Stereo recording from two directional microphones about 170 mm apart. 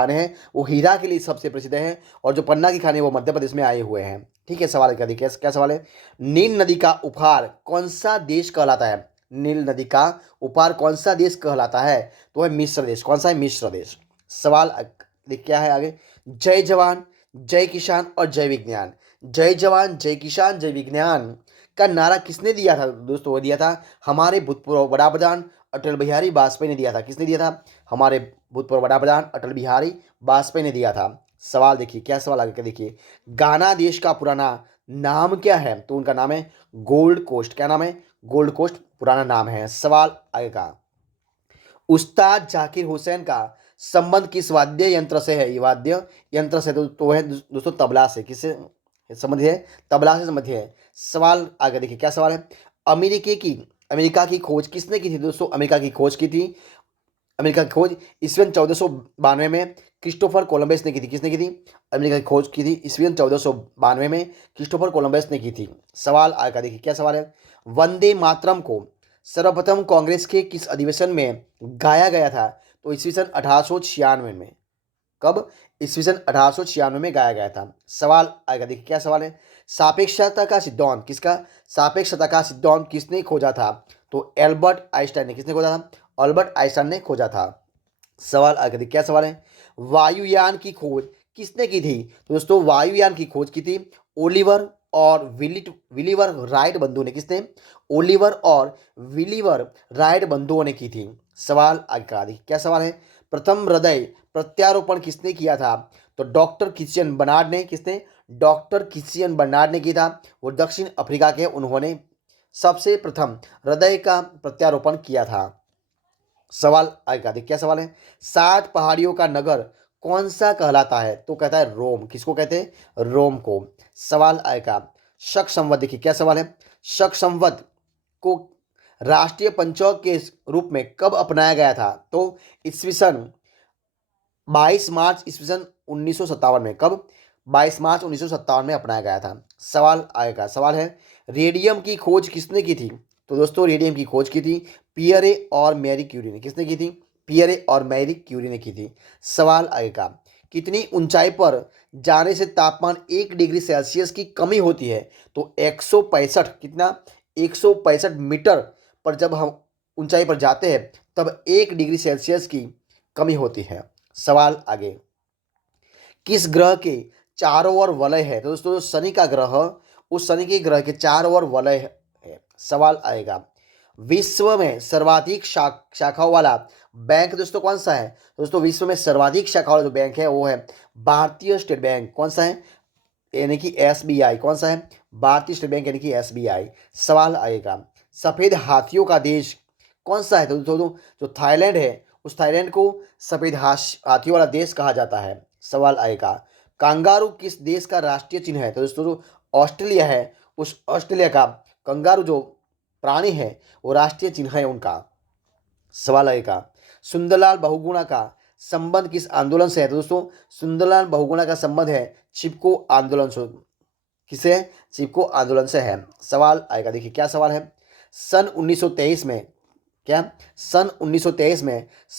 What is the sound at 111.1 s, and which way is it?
Speech, 30° right (ahead or behind).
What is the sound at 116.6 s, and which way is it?
Speech, 35° right (ahead or behind).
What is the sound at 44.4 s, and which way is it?
Speech, 30° right (ahead or behind).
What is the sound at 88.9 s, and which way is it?
Speech, 35° right (ahead or behind).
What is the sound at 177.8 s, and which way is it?
Speech, 25° right (ahead or behind).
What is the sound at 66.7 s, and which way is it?
Speech, 35° right (ahead or behind).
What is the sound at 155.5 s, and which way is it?
Speech, 35° right (ahead or behind).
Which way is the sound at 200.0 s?
35° right (ahead or behind).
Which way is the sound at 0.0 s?
25° right (ahead or behind).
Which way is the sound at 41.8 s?
35° right (ahead or behind).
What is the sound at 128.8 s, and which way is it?
Speech, 30° right (ahead or behind).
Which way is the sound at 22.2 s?
25° right (ahead or behind).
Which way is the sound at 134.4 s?
35° right (ahead or behind).